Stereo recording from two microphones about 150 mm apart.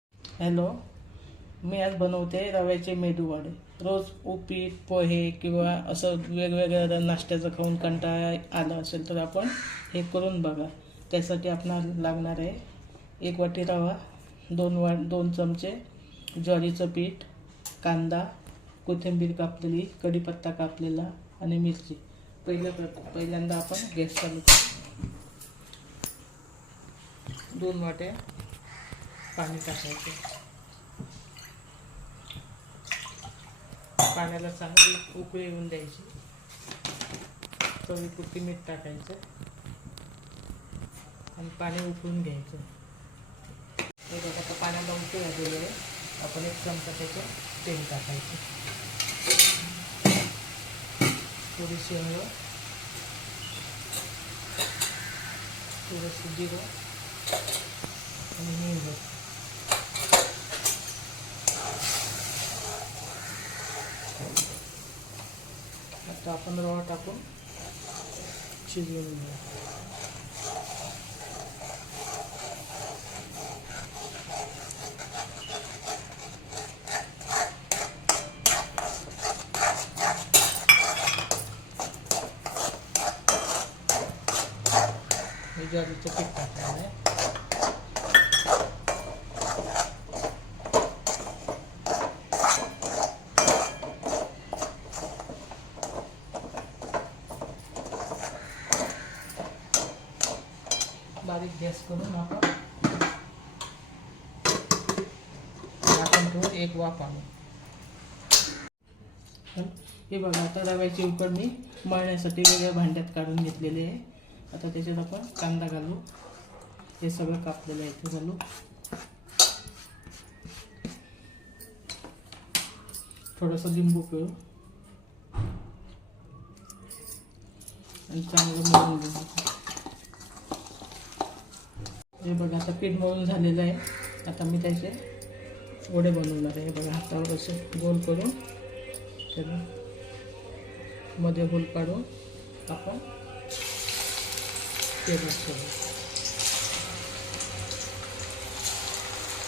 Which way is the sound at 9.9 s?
90° left.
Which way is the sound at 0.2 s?
50° left (ahead or behind).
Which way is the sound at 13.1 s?
70° left (ahead or behind).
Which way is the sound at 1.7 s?
55° left (ahead or behind).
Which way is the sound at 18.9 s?
90° left.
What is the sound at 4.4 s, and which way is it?
Speech, 60° left (ahead or behind).